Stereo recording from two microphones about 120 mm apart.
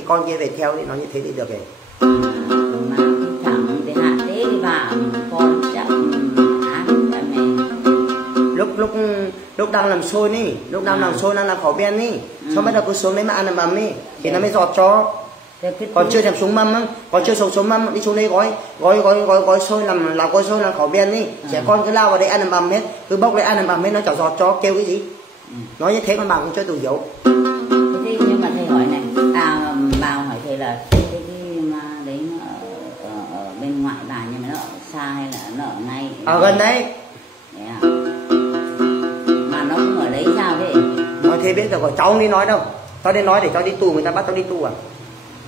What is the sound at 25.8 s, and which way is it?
Speech, 15° left (ahead or behind).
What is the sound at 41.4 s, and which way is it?
Speech, 15° left (ahead or behind).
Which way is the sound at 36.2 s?
15° left (ahead or behind).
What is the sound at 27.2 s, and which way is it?
Music, 25° right (ahead or behind).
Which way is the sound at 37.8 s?
20° right (ahead or behind).